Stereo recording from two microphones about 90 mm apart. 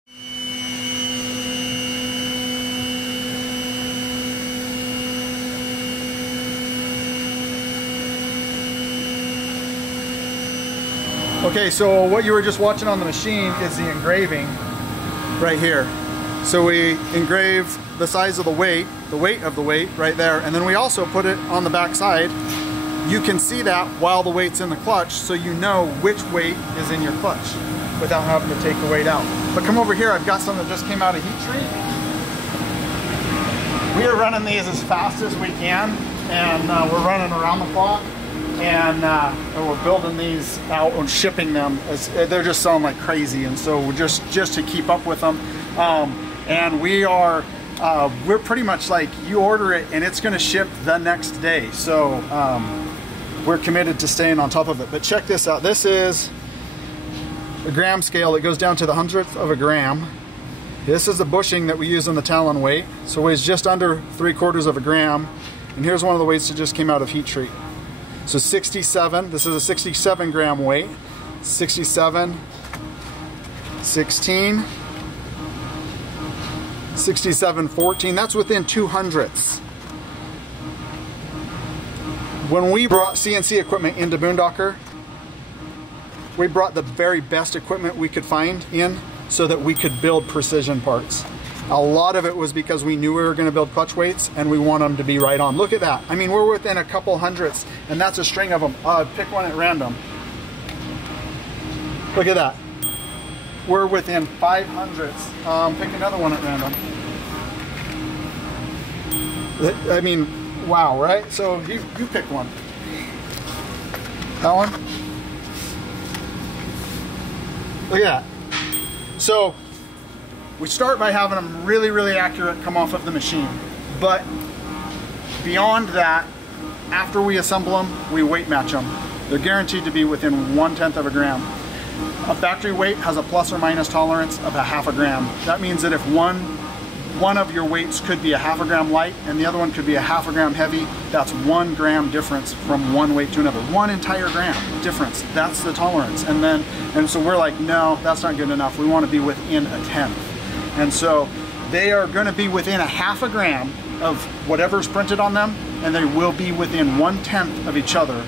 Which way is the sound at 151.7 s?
Centre (ahead or behind).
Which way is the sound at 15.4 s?
30° right (ahead or behind).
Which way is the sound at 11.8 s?
10° right (ahead or behind).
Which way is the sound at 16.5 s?
20° right (ahead or behind).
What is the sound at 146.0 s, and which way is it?
Speech, 5° right (ahead or behind).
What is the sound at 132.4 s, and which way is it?
Speech, 5° right (ahead or behind).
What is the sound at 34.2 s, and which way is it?
Speech, centre (ahead or behind).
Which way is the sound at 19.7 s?
20° right (ahead or behind).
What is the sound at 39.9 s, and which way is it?
Speech, 15° right (ahead or behind).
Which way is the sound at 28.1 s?
10° right (ahead or behind).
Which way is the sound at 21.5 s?
25° right (ahead or behind).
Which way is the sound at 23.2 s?
20° right (ahead or behind).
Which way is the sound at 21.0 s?
5° right (ahead or behind).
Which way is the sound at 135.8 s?
5° right (ahead or behind).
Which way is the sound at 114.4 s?
Centre (ahead or behind).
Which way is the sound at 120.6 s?
15° right (ahead or behind).